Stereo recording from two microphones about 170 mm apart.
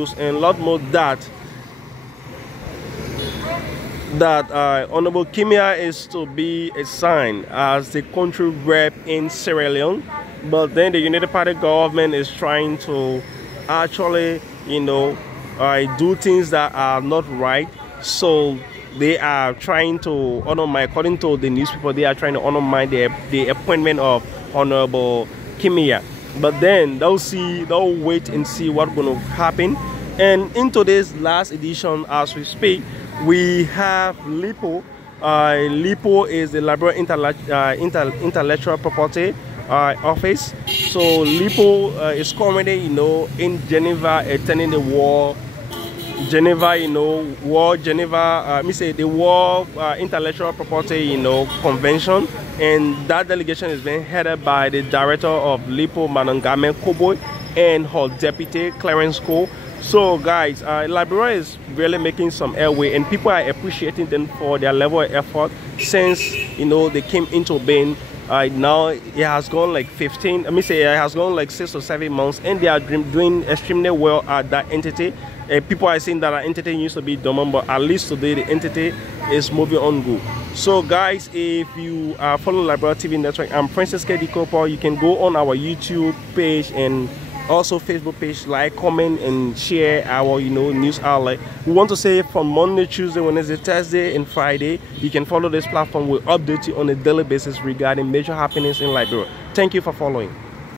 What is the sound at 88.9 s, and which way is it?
Speech, 15° right (ahead or behind).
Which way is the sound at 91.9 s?
20° right (ahead or behind).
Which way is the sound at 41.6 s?
Centre (ahead or behind).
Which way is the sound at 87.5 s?
20° left (ahead or behind).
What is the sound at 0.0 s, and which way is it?
A man's voice, 5° right (ahead or behind).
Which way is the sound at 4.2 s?
5° left (ahead or behind).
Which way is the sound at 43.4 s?
5° right (ahead or behind).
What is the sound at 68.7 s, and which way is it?
Speech, 5° left (ahead or behind).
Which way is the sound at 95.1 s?
5° right (ahead or behind).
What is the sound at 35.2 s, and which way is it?
Speech, centre (ahead or behind).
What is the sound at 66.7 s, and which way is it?
Speech, 15° left (ahead or behind).